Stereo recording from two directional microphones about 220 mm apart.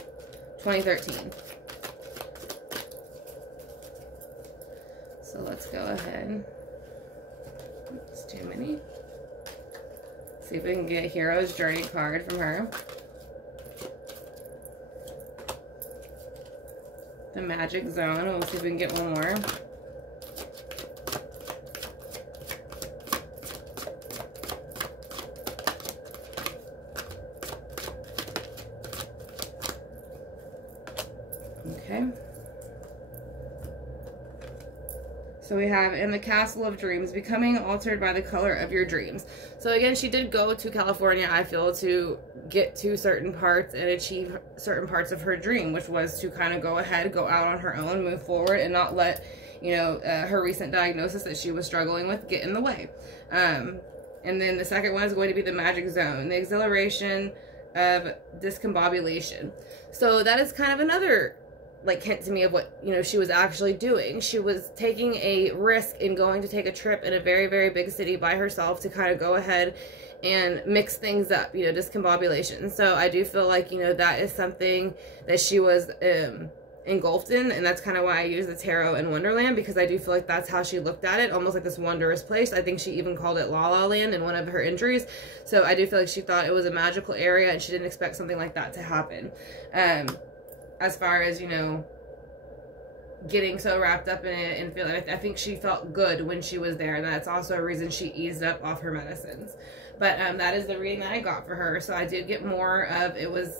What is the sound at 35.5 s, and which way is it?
A woman's voice, 45° right (ahead or behind).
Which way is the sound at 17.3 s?
45° right (ahead or behind).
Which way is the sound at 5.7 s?
45° right (ahead or behind).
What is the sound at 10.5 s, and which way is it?
Speech, 50° right (ahead or behind).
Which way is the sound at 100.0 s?
50° right (ahead or behind).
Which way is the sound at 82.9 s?
50° right (ahead or behind).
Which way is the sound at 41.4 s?
50° right (ahead or behind).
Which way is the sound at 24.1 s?
20° right (ahead or behind).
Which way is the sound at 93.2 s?
50° right (ahead or behind).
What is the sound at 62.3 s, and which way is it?
Speech, 50° right (ahead or behind).